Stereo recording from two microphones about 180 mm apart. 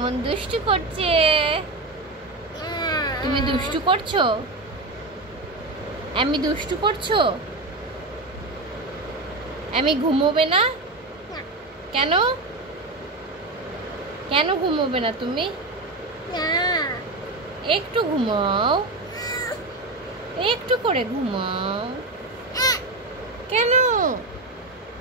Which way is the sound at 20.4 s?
30° right (ahead or behind).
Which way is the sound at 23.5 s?
35° right (ahead or behind).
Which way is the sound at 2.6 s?
25° left (ahead or behind).